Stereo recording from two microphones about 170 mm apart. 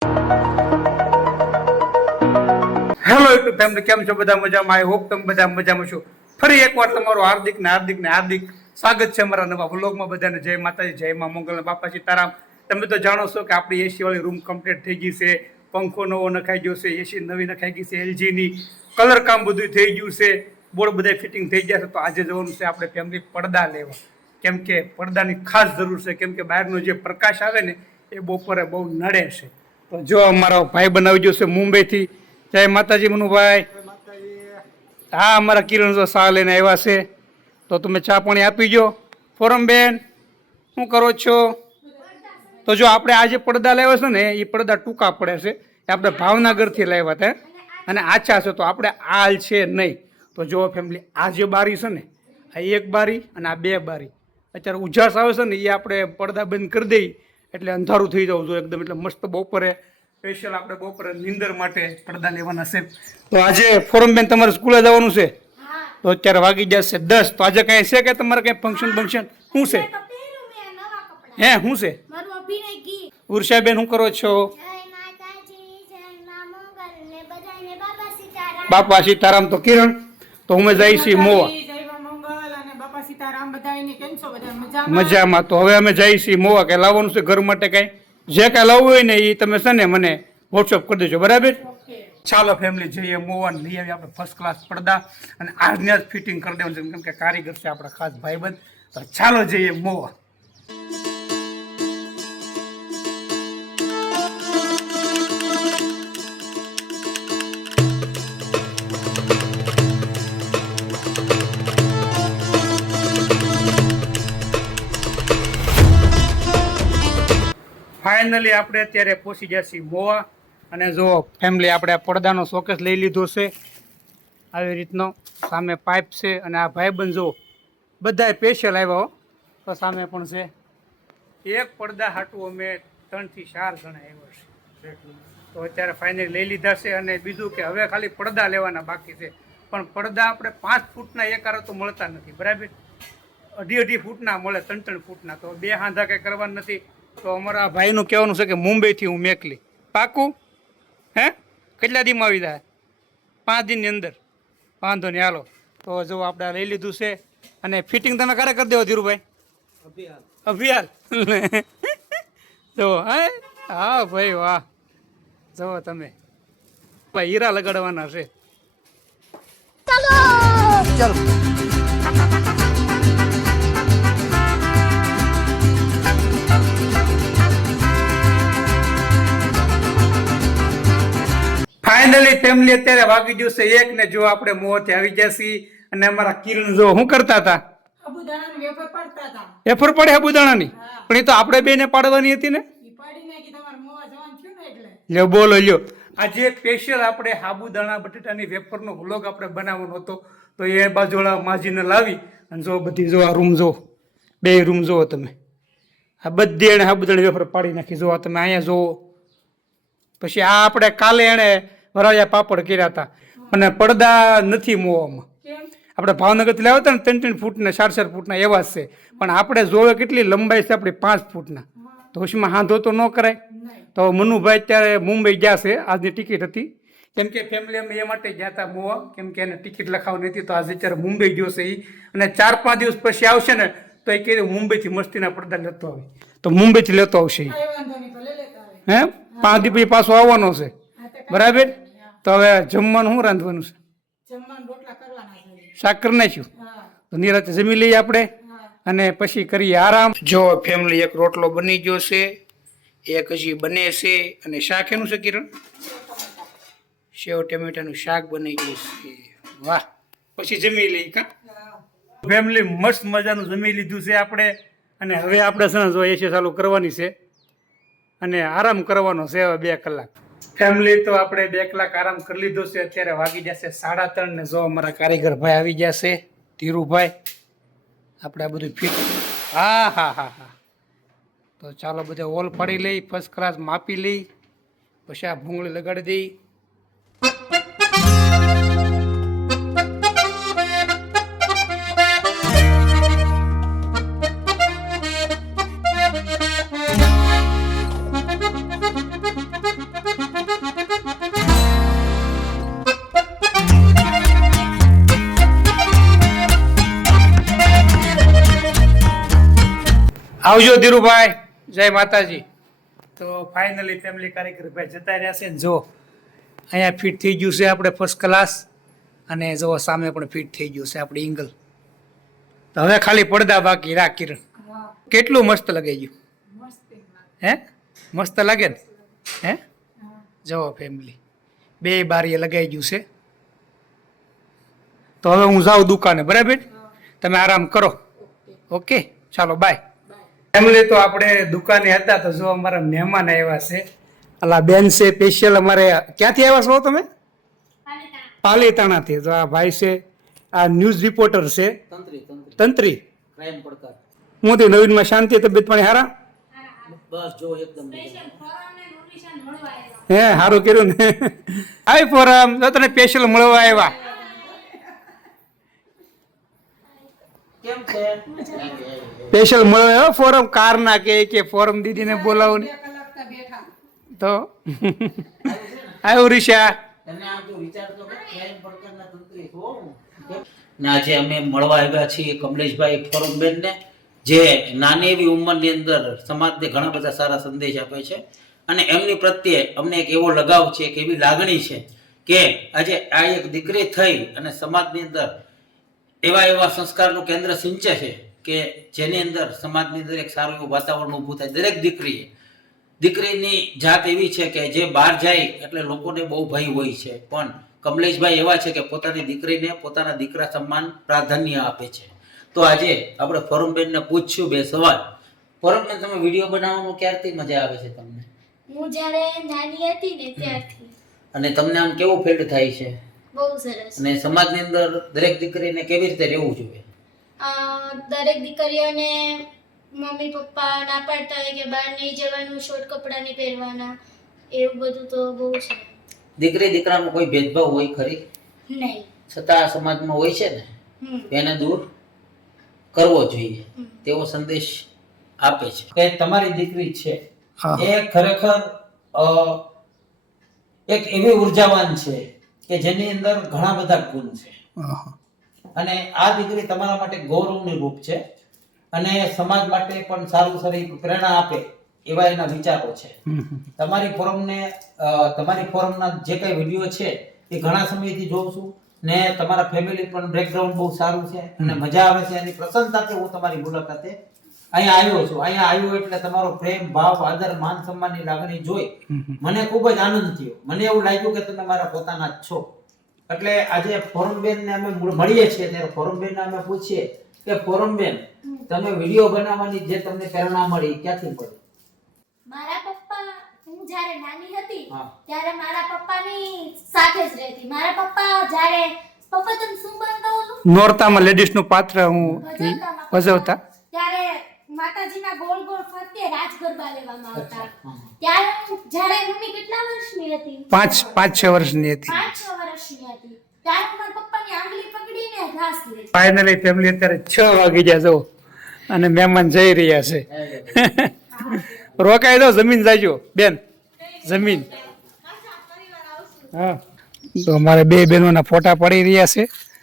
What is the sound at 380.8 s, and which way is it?
A man's voice, 50° right (ahead or behind).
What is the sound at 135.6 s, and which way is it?
Speech, 5° left (ahead or behind).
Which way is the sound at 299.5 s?
Centre (ahead or behind).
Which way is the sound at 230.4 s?
10° left (ahead or behind).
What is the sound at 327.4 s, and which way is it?
A man's voice, 5° right (ahead or behind).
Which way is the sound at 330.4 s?
Centre (ahead or behind).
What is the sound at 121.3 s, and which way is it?
Speech, 5° left (ahead or behind).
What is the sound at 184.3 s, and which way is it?
Speech, 15° left (ahead or behind).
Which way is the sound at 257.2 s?
Centre (ahead or behind).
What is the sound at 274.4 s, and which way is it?
A man's voice, 35° left (ahead or behind).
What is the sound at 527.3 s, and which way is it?
A man's voice, 5° right (ahead or behind).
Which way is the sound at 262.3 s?
10° left (ahead or behind).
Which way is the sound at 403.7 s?
60° right (ahead or behind).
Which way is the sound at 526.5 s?
45° right (ahead or behind).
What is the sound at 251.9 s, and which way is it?
Speech, 5° right (ahead or behind).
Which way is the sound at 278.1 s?
15° left (ahead or behind).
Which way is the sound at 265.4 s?
10° right (ahead or behind).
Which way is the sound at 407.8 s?
60° right (ahead or behind).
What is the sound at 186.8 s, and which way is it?
A man's voice, centre (ahead or behind).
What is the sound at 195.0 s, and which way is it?
A man's voice, 5° right (ahead or behind).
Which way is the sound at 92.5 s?
10° left (ahead or behind).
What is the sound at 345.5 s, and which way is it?
Speech, 20° right (ahead or behind).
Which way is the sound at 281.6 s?
5° left (ahead or behind).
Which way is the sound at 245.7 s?
10° right (ahead or behind).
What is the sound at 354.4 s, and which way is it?
A man's voice, 30° right (ahead or behind).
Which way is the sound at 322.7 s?
5° left (ahead or behind).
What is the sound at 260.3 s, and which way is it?
A man's voice, 60° right (ahead or behind).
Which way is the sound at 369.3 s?
20° right (ahead or behind).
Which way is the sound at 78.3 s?
5° right (ahead or behind).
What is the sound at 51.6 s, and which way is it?
Speech, 10° right (ahead or behind).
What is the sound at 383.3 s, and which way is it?
A man's voice, 55° right (ahead or behind).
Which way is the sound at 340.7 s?
10° left (ahead or behind).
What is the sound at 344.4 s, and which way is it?
A man's voice, 15° right (ahead or behind).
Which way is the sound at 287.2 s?
Centre (ahead or behind).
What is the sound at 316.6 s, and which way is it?
Speech, centre (ahead or behind).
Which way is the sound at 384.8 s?
55° right (ahead or behind).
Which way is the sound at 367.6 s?
25° right (ahead or behind).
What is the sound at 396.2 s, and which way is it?
Speech, 60° right (ahead or behind).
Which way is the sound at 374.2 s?
10° right (ahead or behind).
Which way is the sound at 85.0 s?
5° right (ahead or behind).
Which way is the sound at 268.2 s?
5° right (ahead or behind).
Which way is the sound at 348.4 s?
35° right (ahead or behind).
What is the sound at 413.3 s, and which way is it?
Speech, 60° right (ahead or behind).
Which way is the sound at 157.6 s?
25° right (ahead or behind).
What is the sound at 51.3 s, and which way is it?
A man's voice, 30° right (ahead or behind).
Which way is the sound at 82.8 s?
10° left (ahead or behind).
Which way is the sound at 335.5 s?
20° left (ahead or behind).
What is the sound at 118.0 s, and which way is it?
Speech, 10° left (ahead or behind).